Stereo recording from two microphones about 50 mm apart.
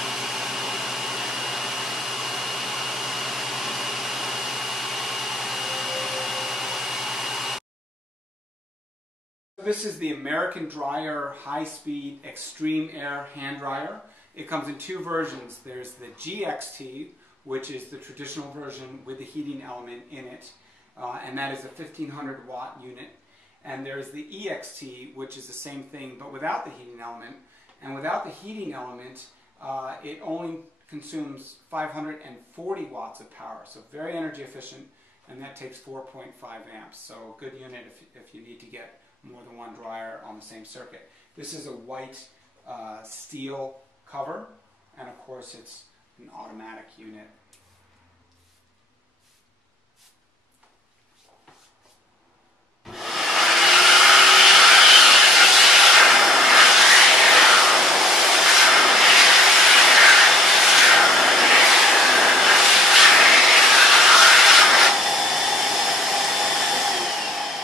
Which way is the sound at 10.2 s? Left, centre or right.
Right.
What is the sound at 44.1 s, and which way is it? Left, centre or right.
Speech, centre.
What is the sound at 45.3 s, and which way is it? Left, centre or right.
Speech, right.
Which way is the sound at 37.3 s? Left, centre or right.
Right.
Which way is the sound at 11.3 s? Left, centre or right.
Right.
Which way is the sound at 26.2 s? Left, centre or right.
Right.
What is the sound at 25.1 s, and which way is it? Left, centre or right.
Speech, right.